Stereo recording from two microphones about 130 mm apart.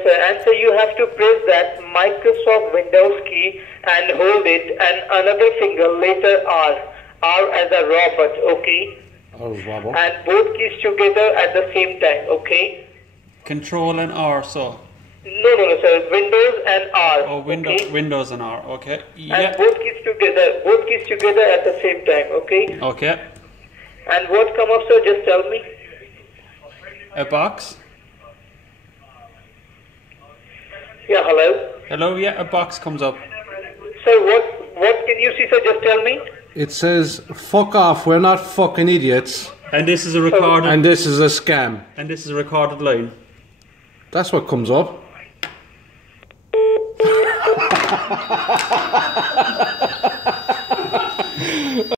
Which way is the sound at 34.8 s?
15° left (ahead or behind).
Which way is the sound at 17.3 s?
65° right (ahead or behind).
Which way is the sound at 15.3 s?
15° left (ahead or behind).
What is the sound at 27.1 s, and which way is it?
Speech, 70° right (ahead or behind).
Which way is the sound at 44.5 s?
30° right (ahead or behind).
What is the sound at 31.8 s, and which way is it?
A man's voice, 55° right (ahead or behind).